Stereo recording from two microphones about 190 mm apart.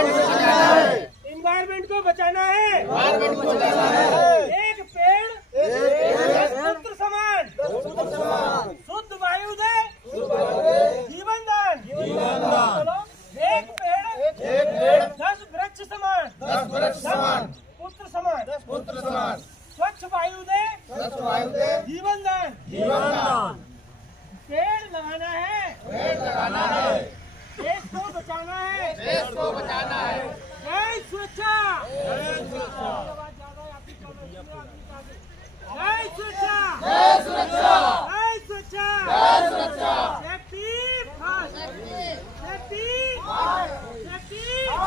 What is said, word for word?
Environment को बचाना है, इन्वायरमेंट को बचाना है। एक पेड़ एक पुत्र समान, शुद्ध वायु दे जीवन दान, एक पेड़ एक पेड़ दस वृक्ष समान, दस वृक्ष समान, पुत्र समान, दस पुत्र समान, स्वच्छ वायु दे स्वच्छ वायु दे जीवन दान, जीवन दान। पेड़ लगाना है, पेड़ लगाना है, देश को बचाना है, देश को बचाना है। जय सुरक्षा, जय सुरक्षा, जय सुरक्षा, जय सुरक्षा, जय सुरक्षा, जय सुरक्षा। Safety first, safety first, safety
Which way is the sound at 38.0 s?
15° right (ahead or behind).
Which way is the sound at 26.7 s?
10° right (ahead or behind).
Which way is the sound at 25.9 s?
30° right (ahead or behind).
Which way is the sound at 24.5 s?
40° right (ahead or behind).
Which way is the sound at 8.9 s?
15° right (ahead or behind).